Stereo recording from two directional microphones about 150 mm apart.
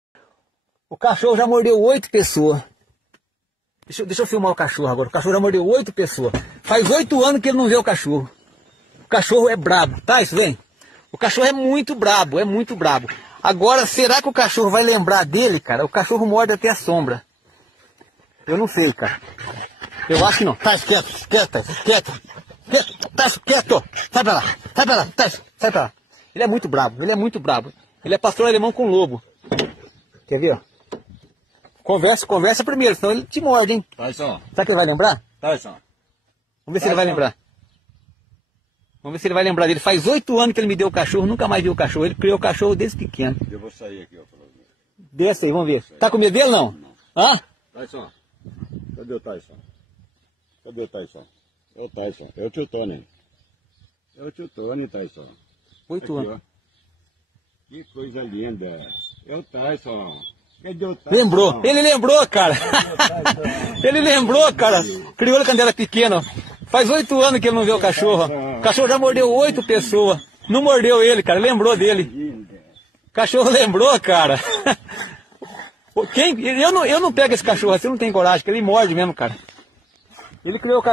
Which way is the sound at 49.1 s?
25° left (ahead or behind).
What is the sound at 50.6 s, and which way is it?
A man's voice, 30° left (ahead or behind).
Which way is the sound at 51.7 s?
50° left (ahead or behind).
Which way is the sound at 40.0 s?
15° left (ahead or behind).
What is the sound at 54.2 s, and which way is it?
Speech, 70° left (ahead or behind).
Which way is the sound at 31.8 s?
35° left (ahead or behind).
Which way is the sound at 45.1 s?
20° left (ahead or behind).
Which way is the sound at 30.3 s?
20° left (ahead or behind).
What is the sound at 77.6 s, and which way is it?
A man's voice, 15° left (ahead or behind).